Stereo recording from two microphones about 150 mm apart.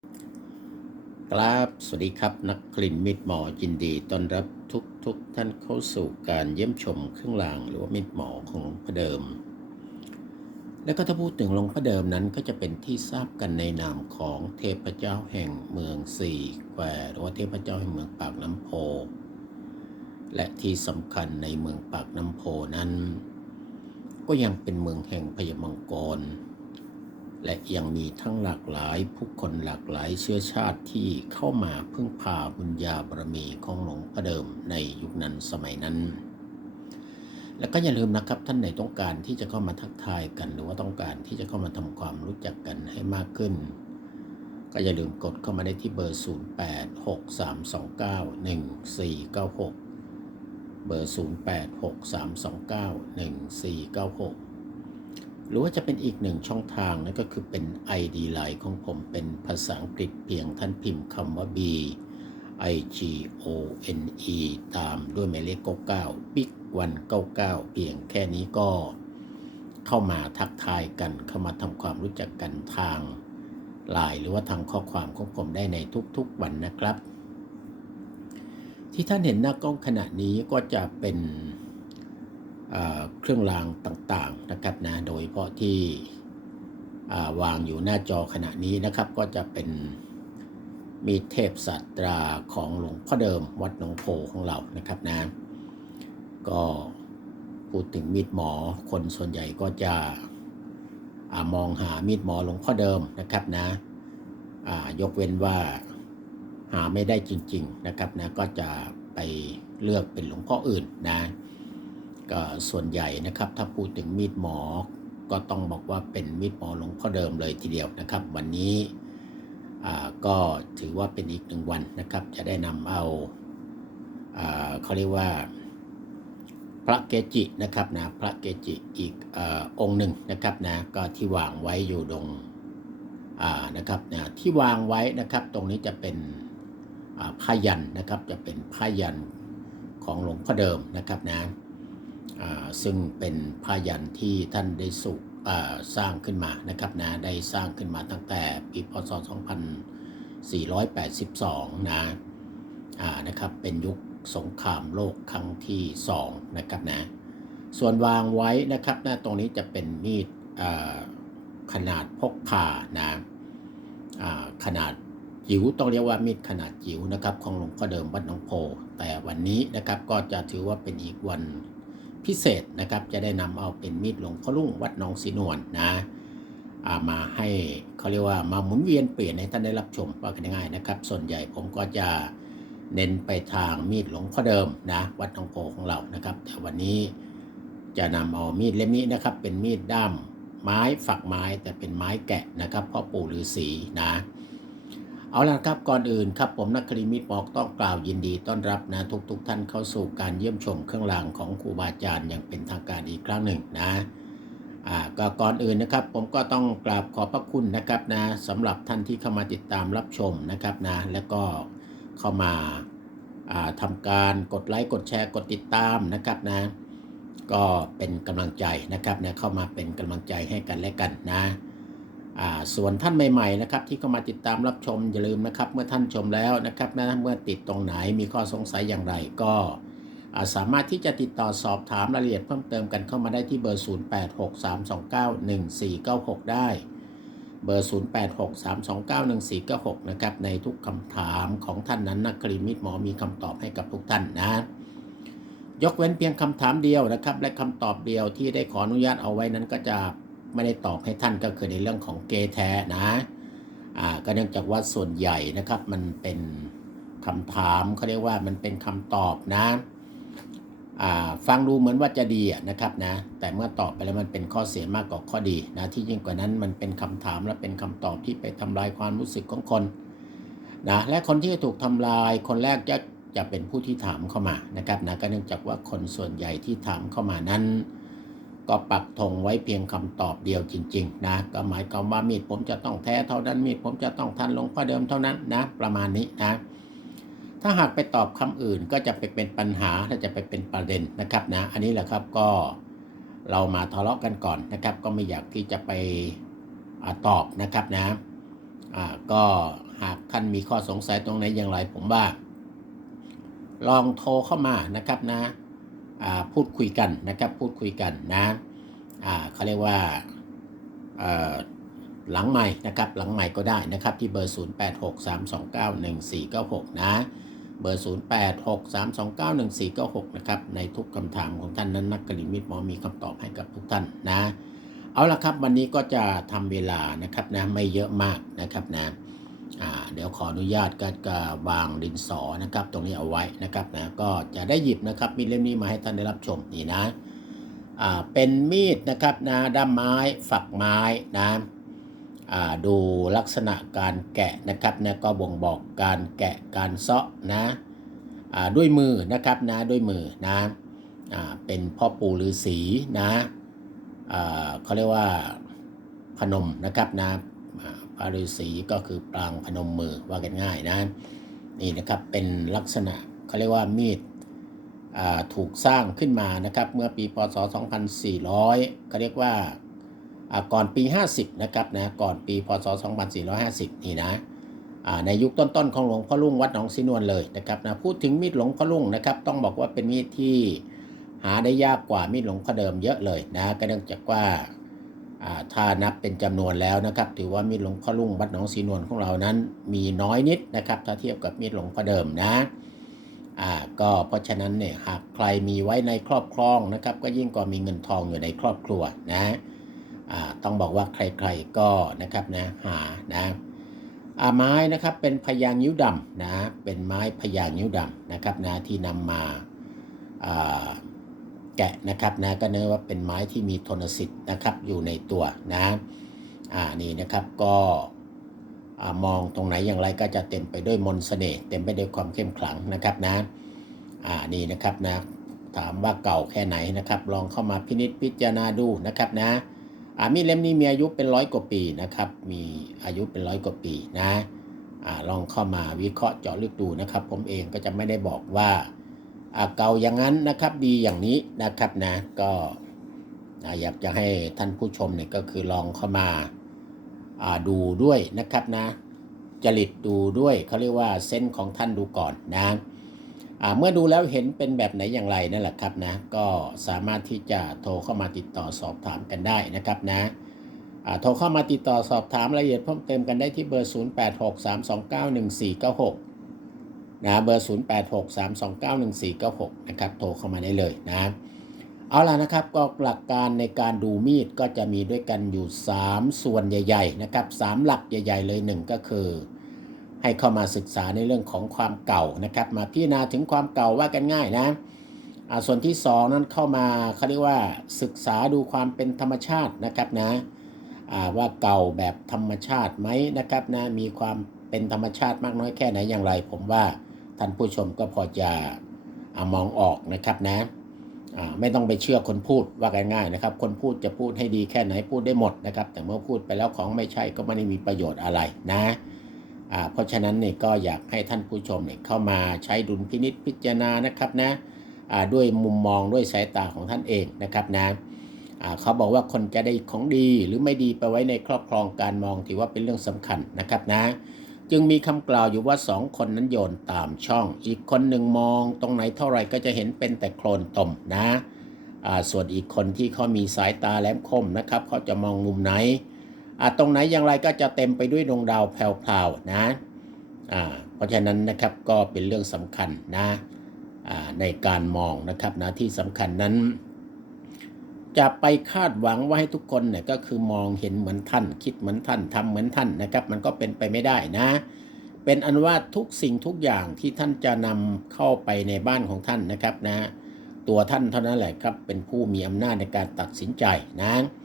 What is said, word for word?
ครับสวัสดีครับนักกลิ่นมิตรหมอยินดีต้อนรับทุกทุกท่านเข้าสู่การเยี่ยมชมเครื่องรางหรือว่ามิตรหมอของหลวงพ่อเดิมและก็ถ้าพูดถึงหลวงพ่อเดิมนั้นก็จะเป็นที่ทราบกันในนามของเทพเจ้าแห่งเมืองสี่แควหรือว่าเทพเจ้าแห่งเมืองปากน้ำโพและที่สำคัญในเมืองปากน้ำโพนั้นก็ยังเป็นเมืองแห่งพญามังกรและยังมีทั้งหลากหลายผู้คนหลากหลายเชื้อชาติที่เข้ามาพึ่งพาบุญญาบารมีของหลวงพ่อเดิมในยุคนั้นสมัยนั้นแล้วก็อย่าลืมนะครับท่านไหนต้องการที่จะเข้ามาทักทายกันหรือว่าต้องการที่จะเข้ามาทำความรู้จักกันให้มากขึ้นก็อย่าลืมกดเข้ามาได้ที่เบอร์ศูนย์ แปด หก สาม สอง เก้า หนึ่ง สี่ เก้า หกเบอร์ศูนย์ แปด หก สาม สอง เก้า หนึ่ง สี่ เก้า หกหรือว่าจะเป็นอีกหนึ่งช่องทางนั่นก็คือเป็น ไอ ดี Line ของผมเป็นภาษาอังกฤษเพียงท่านพิมพ์คำว่า B I G O N E ตามด้วยหมายเลขเก้าเก้า Big หนึ่งเก้าเก้าเพียงแค่นี้ก็เข้ามาทักทายกันเข้ามาทำความรู้จักกันทาง ไลน์ หรือว่าทางข้อความของผมได้ในทุกๆวันนะครับที่ท่านเห็นหน้ากล้องขณะนี้ก็จะเป็นเครื่องรางต่างๆนะครับนะโดยเฉพาะที่วางอยู่หน้าจอขณะนี้นะครับก็จะเป็นมีเทพศาสตราของหลวงพ่อเดิมวัดหนองโพของเรานะครับนะก็พูดถึงมีดหมอคนส่วนใหญ่ก็จะมองหามีดหมอหลวงพ่อเดิมนะครับนะยกเว้นว่าหาไม่ได้จริงๆนะครับนะก็จะไปเลือกเป็นหลวงพ่ออื่นนะก็ส่วนใหญ่นะครับถ้าพูดถึงมีดหมอก็ต้องบอกว่าเป็นมีดหมอหลวงพ่อเดิมเลยทีเดียวนะครับวันนี้ก็ถือว่าเป็นอีกหนึ่งวันนะครับจะได้นำเอาเขาเรียกว่าพระเกจินะครับนะพระเกจิอีกอองค์หนึ่งนะครับนะก็ที่วางไว้อยู่ตรงนะครับนะที่วางไว้นะครับตรงนี้จะเป็นผ้ายันนะครับจะเป็นผ้ายันของหลวงพ่อเดิมนะครับนะซึ่งเป็นผ้ายันที่ท่านได้สุสร้างขึ้นมานะครับนะได้สร้างขึ้นมาตั้งแต่ปีพ.ศ. สองพันสี่ร้อยแปดสิบสองนะนะครับเป็นยุคสงครามโลกครั้งที่สองนะครับนะส่วนวางไว้นะครับนะตรงนี้จะเป็นมีดขนาดพกพานะขนาดจิ๋วต้องเรียกว่ามีดขนาดจิ๋วนะครับของหลวงพ่อเดิมวัดหนองโพแต่วันนี้นะครับก็จะถือว่าเป็นอีกวันพิเศษนะครับจะได้นำเอาเป็นมีดหลวงพ่อรุ่งวัดหนองสีนวลนะมาให้เขาเรียกว่ามาหมุนเวียนเปลี่ยนให้ท่านได้รับชมว่ากันง่ายนะครับส่วนใหญ่ผมก็จะเน้นไปทางมีดหลวงพ่อเดิมนะวัดหนองโพของเรานะครับแต่วันนี้จะนำเอามีดเล่มนี้นะครับเป็นมีดด้ามไม้ฝักไม้แต่เป็นไม้แกะนะครับพ่อปู่ฤาษีนะเอาล่ะครับก่อนอื่นครับผมนักคลิมิตบอกต้องกล่าวยินดีต้อนรับนะทุกๆ ท, ท่านเข้าสู่การเยี่ยมชมเครื่องรางของครูบาอาจารย์อย่างเป็นทางการอีกครั้งหนึ่งนะอ่าก็ก่อนอื่นนะครับผมก็ต้องกราบขอบพระคุณนะครับนะสำหรับท่านที่เข้ามาติดตามรับชมนะครับนะแล้วก็เข้ามาอ่าทำการกดไลค์กดแชร์กดติดตามนะครับนะก็เป็นกำลังใจนะครับนะเข้ามาเป็นกำลังใจให้กันและกันนะส่วนท่านใหม่ๆนะครับที่เข้ามาติดตามรับชมอย่าลืมนะครับเมื่อท่านชมแล้วนะครับนะเมื่อติดตรงไหนมีข้อสงสัยอย่างไรก็สามารถที่จะติดต่อสอบถามรายละเอียดเพิ่มเติมกันเข้ามาได้ที่เบอร์ศูนย์ แปด หก สาม สอง เก้า หนึ่ง สี่ เก้า หกได้เบอร์ศูนย์ แปด หก สาม สอง เก้า หนึ่ง สี่ เก้า หกนะครับในทุกคำถามของท่านนั้นนักคลิมิตหมอมีคำตอบให้กับทุกท่านนะยกเว้นเพียงคำถามเดียวนะครับและคำตอบเดียวที่ได้ขออนุญาตเอาไว้นั้นก็จะไม่ได้ตอบให้ท่านก็คือในเรื่องของเกแท้นะอ่าก็เนื่องจากว่าส่วนใหญ่นะครับมันเป็นคำถามเขาเรียกว่ามันเป็นคำตอบนะอ่าฟังดูเหมือนว่าจะดีนะครับนะแต่เมื่อตอบไปแล้วมันเป็นข้อเสียมากกว่าข้อดีนะที่ยิ่งกว่านั้นมันเป็นคำถามและเป็นคำตอบที่ไปทำลายความรู้สึกของคนนะและคนที่ถูกทำลายคนแรกจะจะเป็นผู้ที่ถามเข้ามานะครับนะก็เนื่องจากว่าคนส่วนใหญ่ที่ถามเข้ามานั้นก็ปักธงไว้เพียงคำตอบเดียวจริงๆนะก็หมายความว่ามีดผมจะต้องแท้เท่านั้นมีดผมจะต้องทันหลวงพ่อเดิมเท่านั้นนะประมาณนี้นะถ้าหากไปตอบคำอื่นก็จะไปเป็นปัญหาและจะไปเป็นประเด็นนะครับนะอันนี้แหละครับก็เรามาทะเลาะกันก่อนนะครับก็ไม่อยากที่จะไปตอบนะครับนะ อ่าก็หากท่านมีข้อสงสัยตรงไหนอย่างไรผมว่าลองโทรเข้ามานะครับนะอ่าพูดคุยกันนะครับพูดคุยกันนะอ่าเขาเรียกว่าเอ่อหลังใหม่นะครับหลังใหม่ก็ได้นะครับที่เบอร์ศูนย์ แปด หก สาม สอง เก้า หนึ่ง สี่ เก้า หกนะเบอร์ศูนย์ แปด หก สาม สอง เก้า หนึ่ง สี่ เก้า หกนะครับในทุกคำถามของท่านนั้นนักกลินมิตรหมอมีคำตอบให้กับทุกท่านนะเอาละครับวันนี้ก็จะทำเวลานะครับนะไม่เยอะมากนะครับนะอ่าเดี๋ยวขออนุญาตก็จะวางดินสอนะครับตรงนี้เอาไว้นะครับนะก็จะได้หยิบนะครับมีดเล่มนี้มาให้ท่านได้รับชมนี่นะอ่าเป็นมีดนะครับนะด้ามไม้ฝักไม้นะอ่าดูลักษณะการแกะนะครับนะก็บ่งบอกการแกะการเซาะนะอ่าด้วยมือนะครับนะด้วยมือนะอ่าเป็นพ่อปู่ฤาษีนะอ่าเขาเรียกว่าพนมนะครับนะพระฤาษีก็คือปรางพนมมือว่ากันง่ายนะนี่นะครับเป็นลักษณะเขาเรียกว่ามีดอ่าถูกสร้างขึ้นมานะครับเมื่อปีพ.ศ. สองพันสี่ร้อยเขาเรียกว่าก่อนปีห้าสิบนะครับนะก่อนปีพ.ศ. สองพันสี่ร้อยห้าสิบนี่นะในยุคต้นๆของหลวงพ่อรุ่งวัดหนองสีนวลเลยนะครับนะพูดถึงมีดหลวงพ่อรุ่งนะครับต้องบอกว่าเป็นมีดที่หาได้ยากกว่ามีดหลวงพ่อเดิมเยอะเลยนะก็เนื่องจากว่าถ้านับเป็นจำนวนแล้วนะครับถือว่ามีดหลวงพ่อรุ่งวัดหนองสีนวลของเรานั้นมีน้อยนิดนะครับถ้าเทียบกับมีดหลวงพ่อเดิมนะอ่าก็เพราะฉะนั้นเนี่ยหากใครมีไว้ในครอบครองนะครับก็ยิ่งกว่ามีเงินทองอยู่ในครอบครัวนะอ่าต้องบอกว่าใครๆก็นะครับนะหานะอ่าไม้นะครับเป็นพญางิ้วดำนะเป็นไม้พญางิ้วดำนะครับนะที่นำมาอ่าแกะนะครับนะก็เนื่องว่าเป็นไม้ที่มีทนสิทธิ์นะครับอยู่ในตัวนะอ่านี่นะครับก็อ่ามองตรงไหนอย่างไรก็จะเต็มไปด้วยมนต์เสน่ห์เต็มไปด้วยความเข้มขลังนะครับนะอ่านี่นะครับนะถามว่าเก่าแค่ไหนนะครับลองเข้ามาพินิจพิจารณาดูนะครับนะอ่ามีดเล่มนี้มีอายุเป็นร้อยกว่าปีนะครับมีอายุเป็นร้อยกว่าปีนะอ่าลองเข้ามาวิเคราะห์เจาะลึกดูนะครับผมเองก็จะไม่ได้บอกว่าเก่าอย่างนั้นนะครับดีอย่างนี้นะครับนะก็อยากจะให้ท่านผู้ชมเนี่ยก็คือลองเข้ามาดูด้วยนะครับนะจริตดูด้วยเขาเรียกว่าเส้นของท่านดูก่อนนะเมื่อดูแล้วเห็นเป็นแบบไหนอย่างไรนั่นแหละครับนะก็สามารถที่จะโทรเข้ามาติดต่อสอบถามกันได้นะครับนะโทรเข้ามาติดต่อสอบถามรายละเอียดเพิ่มเติมกันได้ที่เบอร์ ศูนย์ แปด หก สาม สอง เก้า หนึ่ง สี่ เก้า หกนะเบอร์ ศูนย์ แปด หก สาม สอง เก้า หนึ่ง สี่ เก้า หกนะครับโทรเข้ามาได้เลยนะเอาล่ะนะครับก็หลักการในการดูมีดก็จะมีด้วยกันอยู่สามส่วนใหญ่ๆนะครับสามหลักใหญ่ๆเลยหนึ่งก็คือให้เข้ามาศึกษาในเรื่องของความเก่านะครับมาพิจารณาถึงความเก่าว่ากันง่ายนะอ่าส่วนที่สองนั้นเข้ามาเขาเรียกว่าศึกษาดูความเป็นธรรมชาตินะครับนะอ่าว่าเก่าแบบธรรมชาติไหมนะครับนะมีความเป็นธรรมชาติมากน้อยแค่ไหนอย่างไรผมว่าท่านผู้ชมก็พอจะมองออกนะครับนะไม่ต้องไปเชื่อคนพูดว่ากันง่ายนะครับคนพูดจะพูดให้ดีแค่ไหนพูดได้หมดนะครับแต่เมื่อพูดไปแล้วของไม่ใช่ก็ไม่ได้มีประโยชน์อะไรนะเพราะฉะนั้นเนี่ยก็อยากให้ท่านผู้ชมเนี่ยเข้ามาใช้ดุลพินิจพิจารณานะครับนะด้วยมุมมองด้วยสายตาของท่านเองนะครับนะเขาบอกว่าคนจะได้ของดีหรือไม่ดีไปไว้ในครอบครองการมองถือว่าเป็นเรื่องสำคัญนะครับนะจึงมีคำกล่าวอยู่ว่าสองคนนั้นโยนตามช่องอีกคนหนึ่งมองตรงไหนเท่าไรก็จะเห็นเป็นแต่โคลนตมนะส่วนอีกคนที่เขามีสายตาแหลมคมนะครับเขาจะมองมุมไหนตรงไหนอย่างไรก็จะเต็มไปด้วยดวงดาวแพรวๆนะเพราะฉะนั้นนะครับก็เป็นเรื่องสำคัญนะในการมองนะครับนะที่สำคัญนั้นจะไปคาดหวังว่าให้ทุกคนเนี่ยก็คือมองเห็นเหมือนท่านคิดเหมือนท่านทำเหมือนท่านนะครับมันก็เป็นไปไม่ได้นะเป็นอันว่าทุกสิ่งทุกอย่างที่ท่านจะนำเข้าไปในบ้านของท่านนะครับนะตัวท่านเท่านั้นแหละครับเป็นผู้มีอำนาจในการตัดสินใจนะ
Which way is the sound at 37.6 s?
35° right (ahead or behind).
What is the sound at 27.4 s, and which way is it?
Speech, 35° right (ahead or behind).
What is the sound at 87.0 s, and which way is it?
Speech, 35° right (ahead or behind).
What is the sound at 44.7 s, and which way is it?
Speech, 35° right (ahead or behind).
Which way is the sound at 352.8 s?
35° right (ahead or behind).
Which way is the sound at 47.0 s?
35° right (ahead or behind).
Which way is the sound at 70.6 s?
35° right (ahead or behind).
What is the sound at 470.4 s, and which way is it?
Speech, 35° right (ahead or behind).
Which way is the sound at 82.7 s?
40° right (ahead or behind).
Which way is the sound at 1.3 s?
35° right (ahead or behind).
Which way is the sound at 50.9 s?
35° right (ahead or behind).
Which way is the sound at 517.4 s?
35° right (ahead or behind).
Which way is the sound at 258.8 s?
30° right (ahead or behind).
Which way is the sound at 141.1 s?
35° right (ahead or behind).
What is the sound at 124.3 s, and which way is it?
Speech, 35° right (ahead or behind).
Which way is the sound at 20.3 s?
35° right (ahead or behind).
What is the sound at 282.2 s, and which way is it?
Speech, 35° right (ahead or behind).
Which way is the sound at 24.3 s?
35° right (ahead or behind).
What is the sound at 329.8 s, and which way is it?
Speech, 35° right (ahead or behind).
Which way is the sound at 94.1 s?
35° right (ahead or behind).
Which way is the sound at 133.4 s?
35° right (ahead or behind).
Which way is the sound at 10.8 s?
40° right (ahead or behind).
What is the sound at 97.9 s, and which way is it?
Speech, 35° right (ahead or behind).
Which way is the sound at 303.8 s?
35° right (ahead or behind).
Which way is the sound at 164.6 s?
35° right (ahead or behind).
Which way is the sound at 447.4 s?
30° right (ahead or behind).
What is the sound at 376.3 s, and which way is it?
Speech, 30° right (ahead or behind).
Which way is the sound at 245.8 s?
35° right (ahead or behind).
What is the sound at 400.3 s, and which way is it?
Speech, 35° right (ahead or behind).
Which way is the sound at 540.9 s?
30° right (ahead or behind).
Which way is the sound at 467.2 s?
40° right (ahead or behind).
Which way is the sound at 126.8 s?
35° right (ahead or behind).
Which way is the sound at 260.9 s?
35° right (ahead or behind).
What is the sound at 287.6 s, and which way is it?
Speech, 35° right (ahead or behind).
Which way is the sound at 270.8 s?
35° right (ahead or behind).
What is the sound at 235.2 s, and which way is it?
Speech, 35° right (ahead or behind).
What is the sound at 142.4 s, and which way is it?
Speech, 35° right (ahead or behind).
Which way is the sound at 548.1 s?
30° right (ahead or behind).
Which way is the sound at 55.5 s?
35° right (ahead or behind).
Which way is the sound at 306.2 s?
35° right (ahead or behind).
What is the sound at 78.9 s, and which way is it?
Speech, 30° right (ahead or behind).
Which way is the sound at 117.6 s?
35° right (ahead or behind).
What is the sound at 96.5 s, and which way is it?
Speech, 35° right (ahead or behind).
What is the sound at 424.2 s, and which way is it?
Speech, 35° right (ahead or behind).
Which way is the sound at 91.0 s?
35° right (ahead or behind).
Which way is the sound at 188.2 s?
35° right (ahead or behind).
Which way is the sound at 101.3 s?
35° right (ahead or behind).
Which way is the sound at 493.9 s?
35° right (ahead or behind).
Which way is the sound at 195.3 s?
35° right (ahead or behind).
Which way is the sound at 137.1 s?
35° right (ahead or behind).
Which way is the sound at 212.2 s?
35° right (ahead or behind).